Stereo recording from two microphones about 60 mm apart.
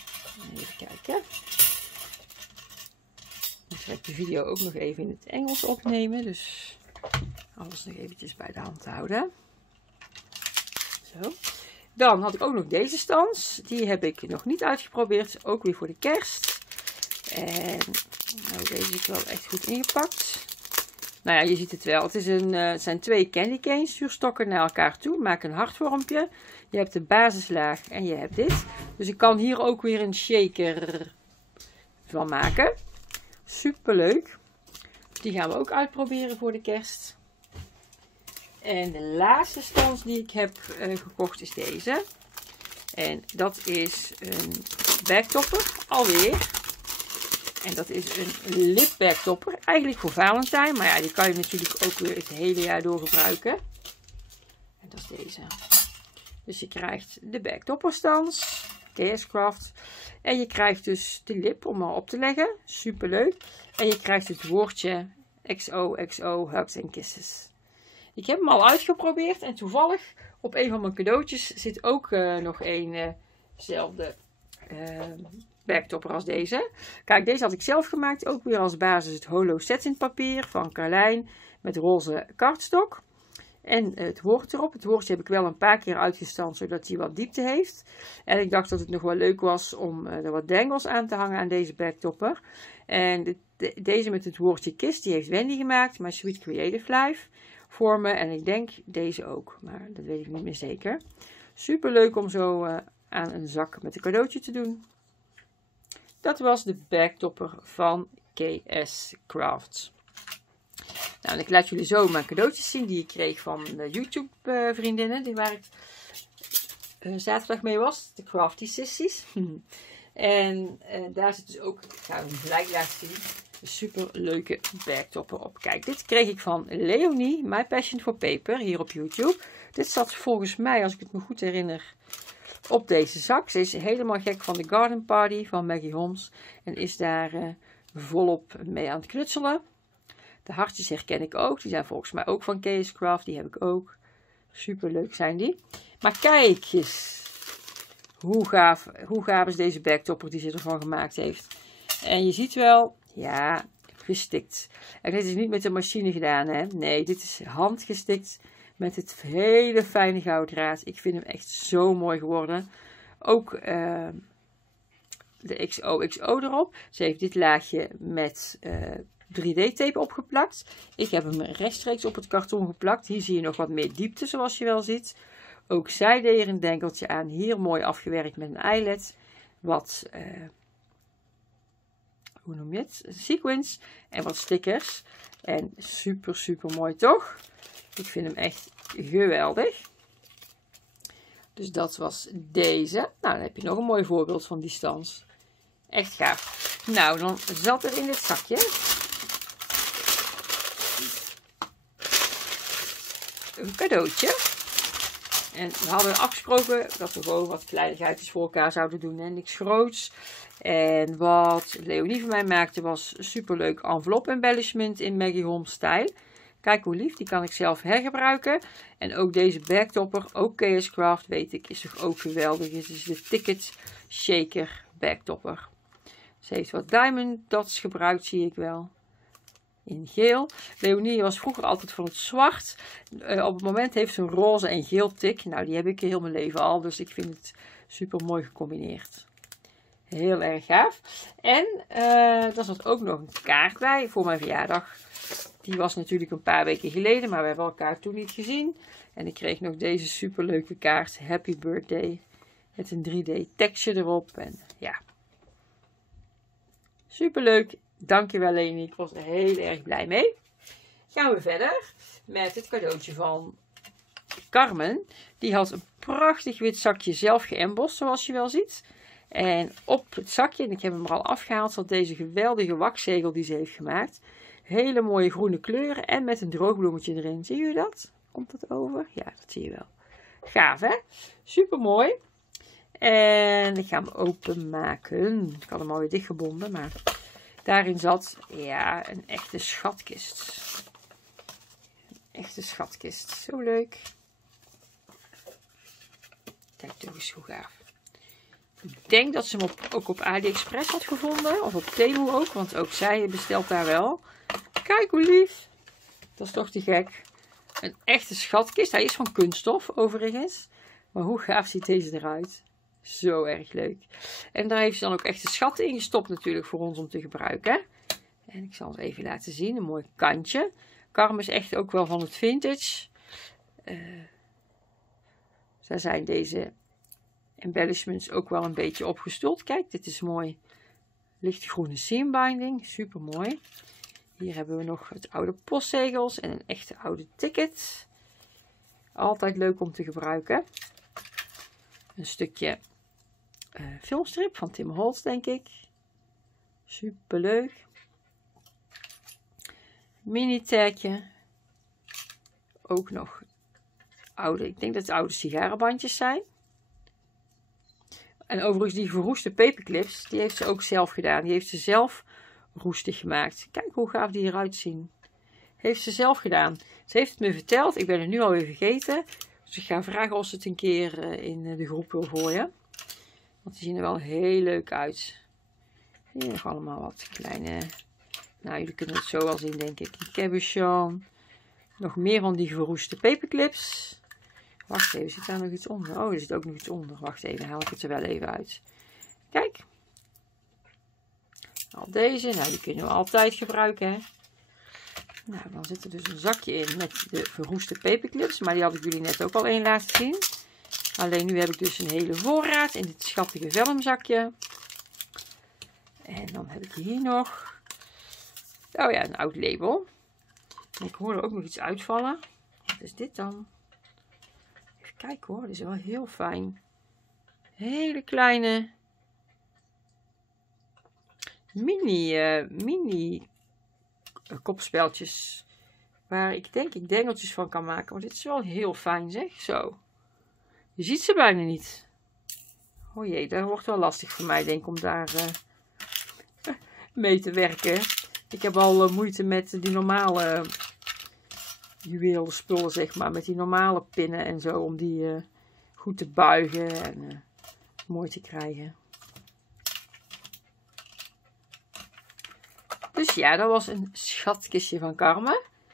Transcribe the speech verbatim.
Even kijken. Ik ga de video ook nog even in het Engels opnemen. Dus alles nog eventjes bij de hand houden. Zo. Dan had ik ook nog deze stans. Die heb ik nog niet uitgeprobeerd. Ook weer voor de kerst. En nou, deze is wel echt goed ingepakt. Nou ja, je ziet het wel. Het, is een, uh, het zijn twee candy cane stuurstokken naar elkaar toe. Maak een hartvormpje. Je hebt de basislaag en je hebt dit. Dus ik kan hier ook weer een shaker van maken. Super leuk. Die gaan we ook uitproberen voor de kerst. En de laatste stans die ik heb uh, gekocht is deze. En dat is een bagtopper. Alweer. En dat is een lip bagtopper. Eigenlijk voor Valentijn. Maar ja, die kan je natuurlijk ook weer het hele jaar door gebruiken. En dat is deze. Dus je krijgt de bagtopperstans. T S Craft. En je krijgt dus de lip om maar op te leggen. Super leuk. En je krijgt het woordje X O X O Hugs and Kisses. Ik heb hem al uitgeprobeerd. En toevallig op een van mijn cadeautjes zit ook uh, nog een dezelfde uh, bagtopper als deze. Kijk, deze had ik zelf gemaakt. Ook weer als basis het Holo Satin papier van Carlijn. Met roze kartstok. En het woord erop. Het woordje heb ik wel een paar keer uitgestand, zodat hij wat diepte heeft. En ik dacht dat het nog wel leuk was om uh, er wat dangles aan te hangen aan deze bagtopper. En de, de, deze met het woordje Kiss, die heeft Wendy gemaakt. My Sweet Creative Life voor me. En ik denk deze ook. Maar dat weet ik niet meer zeker. Super leuk om zo uh, aan een zak met een cadeautje te doen. Dat was de bagtopper van K S Crafts. Nou, en ik laat jullie zo mijn cadeautjes zien die ik kreeg van de YouTube uh, vriendinnen. Die waar ik uh, zaterdag mee was. De Crafty Sissies. En uh, daar zit dus ook, ik ga hem gelijk laten zien, een super leuke bagtopper op. Kijk, dit kreeg ik van Leonie, My Passion for Paper, hier op YouTube. Dit zat volgens mij, als ik het me goed herinner, op deze zak. Ze is helemaal gek van de Garden Party van Maggie Holmes. En is daar uh, volop mee aan het knutselen. De hartjes herken ik ook. Die zijn volgens mij ook van K S Craft. Die heb ik ook. Super leuk zijn die. Maar kijk eens. Hoe gaaf, hoe gaaf is deze bagtopper die ze ervan gemaakt heeft. En je ziet wel. Ja, gestikt. En dit is niet met de machine gedaan. Hè? Nee, dit is handgestikt. Met het hele fijne gouddraad. Ik vind hem echt zo mooi geworden. Ook uh, de X O X O erop. Ze heeft dit laagje met Uh, drie D tape opgeplakt. Ik heb hem rechtstreeks op het karton geplakt. Hier zie je nog wat meer diepte zoals je wel ziet. Ook zij deed er een denkeltje aan. Hier mooi afgewerkt met een eyelet. Wat, uh, hoe noem je het? Sequins en wat stickers. En super super mooi toch? Ik vind hem echt geweldig. Dus dat was deze. Nou, dan heb je nog een mooi voorbeeld van die stans. Echt gaaf. Nou, dan zat er in dit zakje een cadeautje. En we hadden afgesproken dat we gewoon wat kleinigheidjes voor elkaar zouden doen. En niks groots. En wat Leonie voor mij maakte was super leuk envelop embellishment in Maggie Holmes stijl. Kijk hoe lief, die kan ik zelf hergebruiken. En ook deze bagtopper, ook K S Craft weet ik, is toch ook geweldig. Dit is de Ticket Shaker bagtopper. Ze heeft wat diamond dots gebruikt, zie ik wel. In geel. Leonie was vroeger altijd van het zwart. Uh, op het moment heeft ze een roze en geel tik. Nou, die heb ik heel mijn leven al. Dus ik vind het super mooi gecombineerd. Heel erg gaaf. En uh, daar zat ook nog een kaart bij voor mijn verjaardag. Die was natuurlijk een paar weken geleden. Maar we hebben elkaar toen niet gezien. En ik kreeg nog deze super leuke kaart. Happy Birthday. Met een drie D tekstje erop. En ja. Super leuk. Dankjewel Leonie. Ik was er heel erg blij mee. Gaan we verder met het cadeautje van Carmen. Die had een prachtig wit zakje zelf geëmbost, zoals je wel ziet. En op het zakje, en ik heb hem er al afgehaald, zat deze geweldige wakzegel die ze heeft gemaakt. Hele mooie groene kleuren en met een droogbloemetje erin. Zie je dat? Komt dat over? Ja, dat zie je wel. Gaaf hè? Super mooi. En ik ga hem openmaken. Ik had hem alweer dichtgebonden, maar daarin zat ja, een echte schatkist. Een echte schatkist. Zo leuk. Kijk toch eens hoe gaaf. Ik denk dat ze hem op, ook op AliExpress had gevonden. Of op Temu ook. Want ook zij bestelt daar wel. Kijk hoe lief. Dat is toch te gek. Een echte schatkist. Hij is van kunststof overigens. Maar hoe gaaf ziet deze eruit. Zo erg leuk. En daar heeft ze dan ook echte schatten in gestopt natuurlijk voor ons om te gebruiken. En ik zal het even laten zien. Een mooi kantje. Carmen is echt ook wel van het vintage. Uh, daar zijn deze embellishments ook wel een beetje opgestold. Kijk, dit is mooi. Lichtgroene seam binding. Super mooi. Hier hebben we nog het oude postzegels en een echte oude ticket. Altijd leuk om te gebruiken. Een stukje uh, filmstrip van Tim Holtz, denk ik. Super leuk. Mini tagje. Ook nog oude, ik denk dat het oude sigarenbandjes zijn. En overigens die verroeste paperclips, die heeft ze ook zelf gedaan. Die heeft ze zelf roestig gemaakt. Kijk hoe gaaf die eruit zien. Heeft ze zelf gedaan. Ze heeft het me verteld. Ik ben het nu alweer vergeten. Dus ik ga vragen of ze het een keer in de groep wil gooien. Want die zien er wel heel leuk uit. Hier nog allemaal wat kleine... Nou, jullie kunnen het zo wel zien, denk ik. Een cabochon. Nog meer van die verroeste paperclips. Wacht even, zit daar nog iets onder? Oh, er zit ook nog iets onder. Wacht even, haal ik het er wel even uit. Kijk. Al deze. Nou, die kunnen we altijd gebruiken, hè. Nou, dan zit er dus een zakje in met de verroeste paperclips. Maar die had ik jullie net ook al één laten zien. Alleen nu heb ik dus een hele voorraad in dit schattige velmzakje. En dan heb ik hier nog... Oh ja, een oud label. En ik hoor er ook nog iets uitvallen. Wat is dit dan? Even kijken hoor, dit is wel heel fijn. Hele kleine... Mini... Uh, mini... kopspeltjes waar ik denk ik dengeltjes van kan maken. Maar dit is wel heel fijn zeg. Zo. Je ziet ze bijna niet. Oh jee, dat wordt wel lastig voor mij denk ik om daar uh, mee te werken. Ik heb al uh, moeite met die normale uh, juweelspullen zeg maar. Met die normale pinnen en zo. Om die uh, goed te buigen en uh, mooi te krijgen. Dus ja, dat was een schatkistje van Carmen.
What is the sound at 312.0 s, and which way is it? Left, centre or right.
Speech, left.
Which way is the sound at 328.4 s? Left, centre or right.
Centre.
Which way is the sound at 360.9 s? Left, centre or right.
Left.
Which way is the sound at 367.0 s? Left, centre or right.
Left.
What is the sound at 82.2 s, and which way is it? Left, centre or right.
Speech, left.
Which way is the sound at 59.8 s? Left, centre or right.
Left.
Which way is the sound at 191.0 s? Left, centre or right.
Left.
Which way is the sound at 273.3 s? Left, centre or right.
Left.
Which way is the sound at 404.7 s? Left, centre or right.
Centre.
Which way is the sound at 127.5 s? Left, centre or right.
Right.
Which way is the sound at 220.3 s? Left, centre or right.
Left.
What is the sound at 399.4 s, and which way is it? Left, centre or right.
Speech, right.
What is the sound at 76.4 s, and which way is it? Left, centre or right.
Speech, left.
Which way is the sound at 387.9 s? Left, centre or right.
Left.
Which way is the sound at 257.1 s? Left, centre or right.
Left.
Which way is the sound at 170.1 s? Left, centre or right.
Left.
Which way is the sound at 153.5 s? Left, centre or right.
Left.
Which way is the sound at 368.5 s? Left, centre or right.
Right.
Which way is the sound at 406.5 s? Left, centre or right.
Right.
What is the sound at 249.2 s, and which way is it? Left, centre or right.
Speech, left.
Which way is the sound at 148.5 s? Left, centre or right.
Left.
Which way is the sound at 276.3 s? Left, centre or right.
Left.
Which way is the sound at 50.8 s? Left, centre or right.
Right.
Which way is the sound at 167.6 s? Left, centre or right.
Left.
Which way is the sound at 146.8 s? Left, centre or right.
Left.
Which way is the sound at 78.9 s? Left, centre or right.
Left.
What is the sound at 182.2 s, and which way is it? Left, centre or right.
Speech, left.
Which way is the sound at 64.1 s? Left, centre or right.
Left.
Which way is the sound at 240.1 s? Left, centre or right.
Left.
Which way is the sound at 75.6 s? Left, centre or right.
Centre.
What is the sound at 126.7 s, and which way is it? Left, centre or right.
Speech, centre.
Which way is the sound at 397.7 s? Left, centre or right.
Right.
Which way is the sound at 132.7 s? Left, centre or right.
Left.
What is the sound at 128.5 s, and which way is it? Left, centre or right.
A woman's voice, centre.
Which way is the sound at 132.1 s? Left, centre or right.
Left.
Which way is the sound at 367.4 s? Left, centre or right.
Centre.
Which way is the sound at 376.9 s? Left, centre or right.
Left.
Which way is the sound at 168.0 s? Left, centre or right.
Left.